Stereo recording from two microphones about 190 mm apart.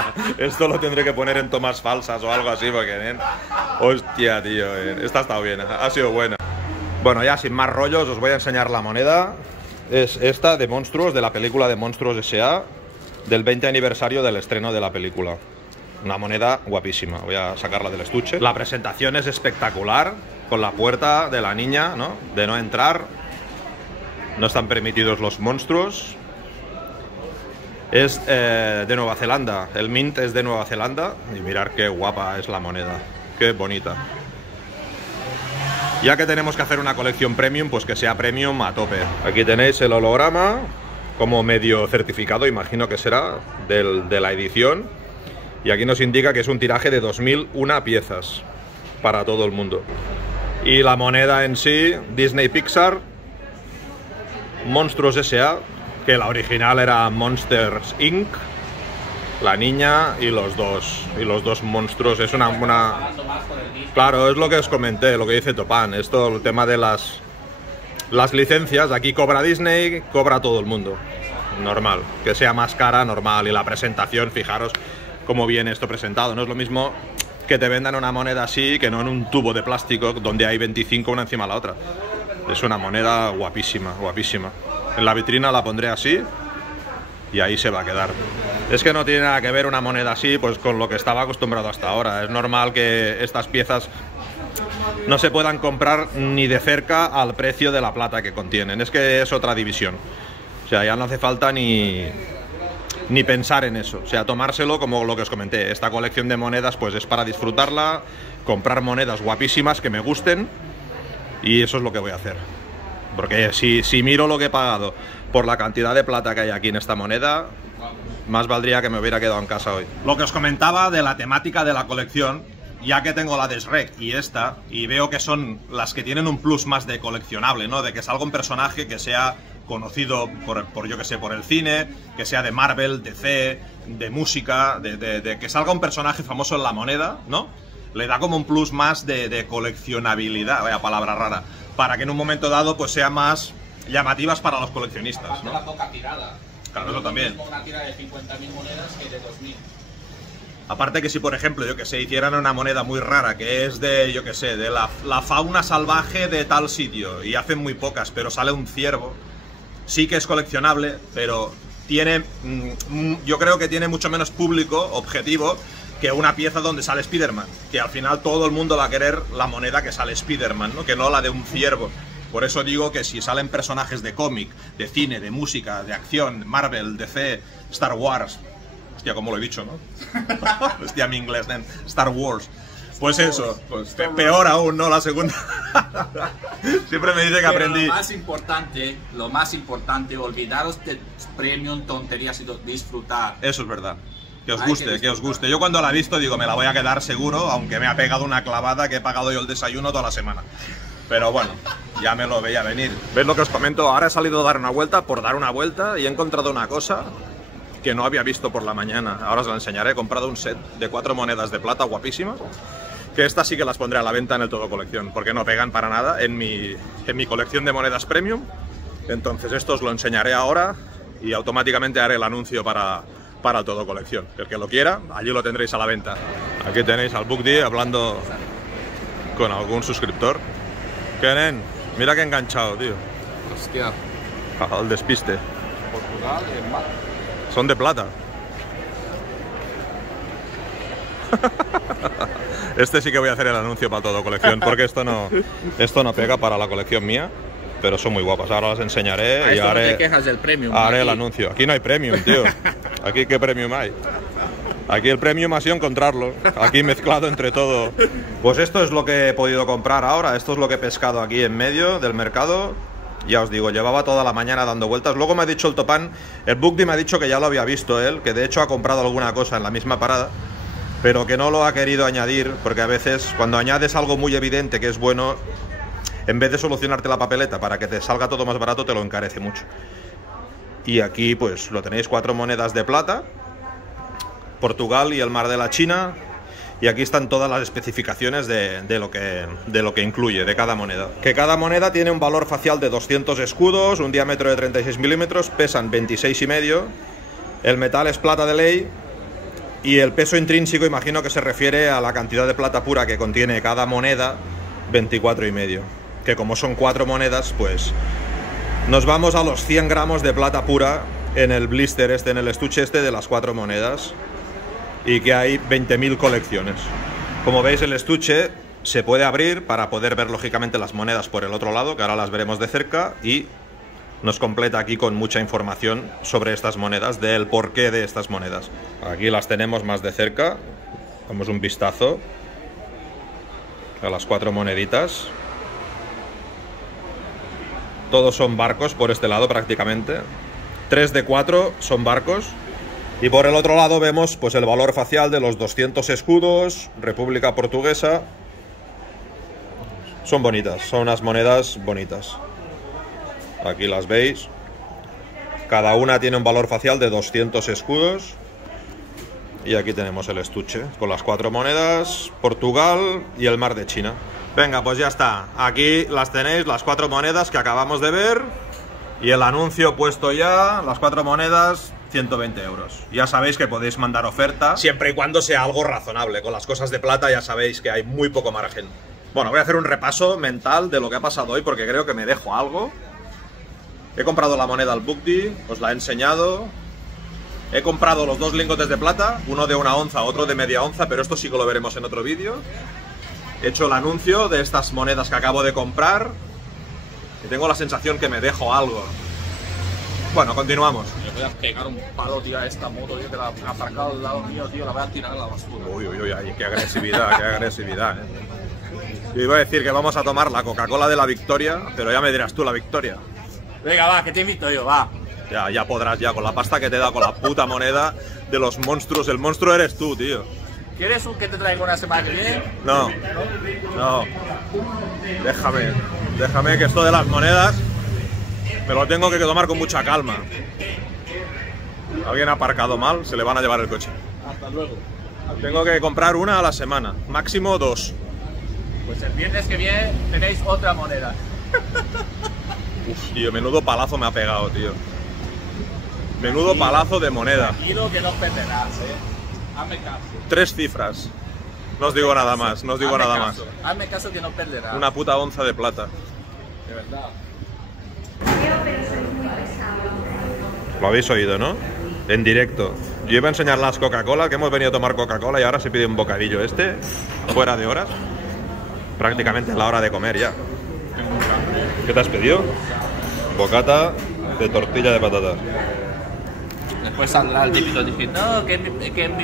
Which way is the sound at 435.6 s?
10° left (ahead or behind).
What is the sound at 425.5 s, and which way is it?
A man's voice, 10° left (ahead or behind).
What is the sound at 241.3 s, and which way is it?
A man's voice, centre (ahead or behind).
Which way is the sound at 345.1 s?
5° left (ahead or behind).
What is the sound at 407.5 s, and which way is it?
A man's voice, 10° left (ahead or behind).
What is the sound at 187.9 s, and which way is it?
A man's voice, 20° left (ahead or behind).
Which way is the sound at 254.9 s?
5° left (ahead or behind).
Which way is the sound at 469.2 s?
5° right (ahead or behind).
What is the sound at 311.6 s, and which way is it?
Speech, 5° left (ahead or behind).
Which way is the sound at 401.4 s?
35° left (ahead or behind).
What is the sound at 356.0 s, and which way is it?
Speech, 5° left (ahead or behind).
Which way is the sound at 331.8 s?
5° left (ahead or behind).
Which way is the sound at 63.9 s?
5° left (ahead or behind).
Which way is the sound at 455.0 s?
Centre (ahead or behind).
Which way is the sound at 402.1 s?
15° left (ahead or behind).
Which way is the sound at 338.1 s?
5° left (ahead or behind).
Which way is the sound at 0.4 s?
10° left (ahead or behind).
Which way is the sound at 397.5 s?
5° left (ahead or behind).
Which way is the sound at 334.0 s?
5° left (ahead or behind).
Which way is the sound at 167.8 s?
5° left (ahead or behind).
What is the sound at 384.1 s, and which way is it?
Speech, 5° left (ahead or behind).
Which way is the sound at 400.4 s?
5° left (ahead or behind).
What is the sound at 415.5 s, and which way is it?
Speech, centre (ahead or behind).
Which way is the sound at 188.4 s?
10° left (ahead or behind).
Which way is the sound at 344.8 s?
15° left (ahead or behind).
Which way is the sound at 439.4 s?
10° left (ahead or behind).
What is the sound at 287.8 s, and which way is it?
Speech, centre (ahead or behind).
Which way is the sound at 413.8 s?
25° left (ahead or behind).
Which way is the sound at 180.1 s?
20° left (ahead or behind).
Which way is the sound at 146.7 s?
Centre (ahead or behind).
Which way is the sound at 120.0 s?
10° left (ahead or behind).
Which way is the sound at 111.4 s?
5° left (ahead or behind).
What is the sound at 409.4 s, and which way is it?
Speech, 10° left (ahead or behind).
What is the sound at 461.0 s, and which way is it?
A man's voice, centre (ahead or behind).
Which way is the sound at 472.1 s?
5° right (ahead or behind).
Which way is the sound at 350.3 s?
5° left (ahead or behind).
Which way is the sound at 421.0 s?
15° left (ahead or behind).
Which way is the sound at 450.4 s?
Centre (ahead or behind).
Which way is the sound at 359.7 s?
5° left (ahead or behind).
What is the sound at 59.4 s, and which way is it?
A man's voice, 5° left (ahead or behind).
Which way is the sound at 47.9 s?
10° left (ahead or behind).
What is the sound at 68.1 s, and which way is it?
A man's voice, 5° left (ahead or behind).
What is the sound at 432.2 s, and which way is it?
Speech, 5° left (ahead or behind).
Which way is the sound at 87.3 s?
5° left (ahead or behind).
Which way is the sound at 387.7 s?
5° left (ahead or behind).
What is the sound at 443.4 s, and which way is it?
Speech, 5° left (ahead or behind).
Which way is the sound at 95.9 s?
10° left (ahead or behind).